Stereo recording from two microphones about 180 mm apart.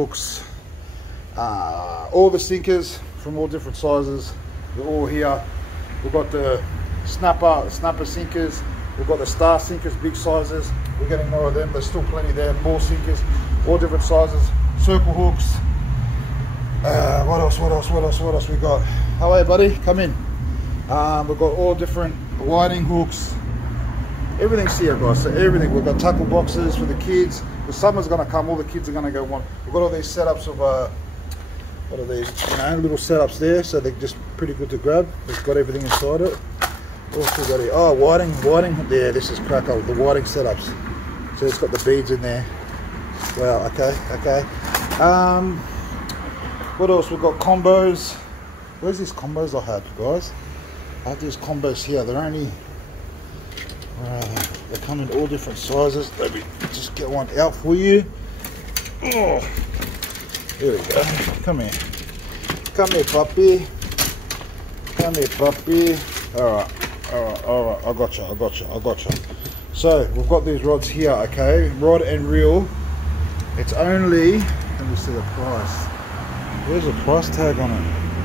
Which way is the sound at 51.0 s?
30° left (ahead or behind).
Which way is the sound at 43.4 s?
15° left (ahead or behind).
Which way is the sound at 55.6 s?
30° left (ahead or behind).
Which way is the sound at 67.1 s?
15° left (ahead or behind).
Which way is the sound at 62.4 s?
25° left (ahead or behind).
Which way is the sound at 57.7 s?
40° left (ahead or behind).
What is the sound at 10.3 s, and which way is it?
Speech, 25° left (ahead or behind).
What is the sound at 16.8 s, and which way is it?
Speech, 10° left (ahead or behind).